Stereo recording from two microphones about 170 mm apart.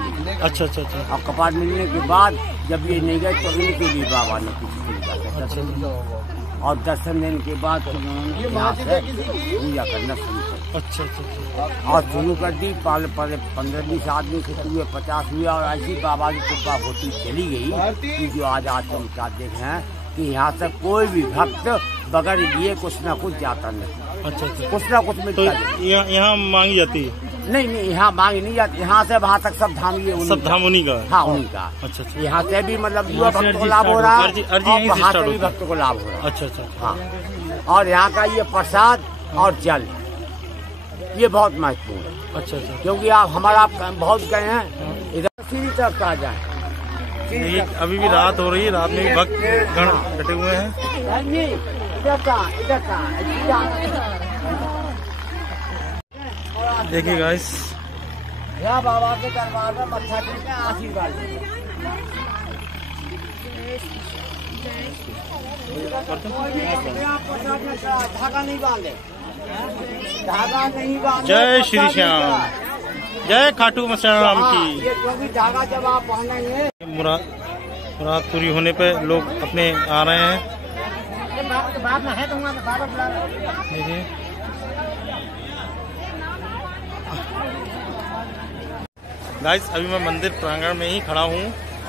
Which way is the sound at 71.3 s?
Centre (ahead or behind).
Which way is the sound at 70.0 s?
20° right (ahead or behind).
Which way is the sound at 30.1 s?
40° right (ahead or behind).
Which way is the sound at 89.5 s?
Centre (ahead or behind).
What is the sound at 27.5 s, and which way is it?
Speech, 5° left (ahead or behind).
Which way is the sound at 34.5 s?
25° right (ahead or behind).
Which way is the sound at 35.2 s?
Centre (ahead or behind).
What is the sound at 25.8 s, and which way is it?
Speech, 45° right (ahead or behind).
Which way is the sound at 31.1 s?
5° left (ahead or behind).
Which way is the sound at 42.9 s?
Centre (ahead or behind).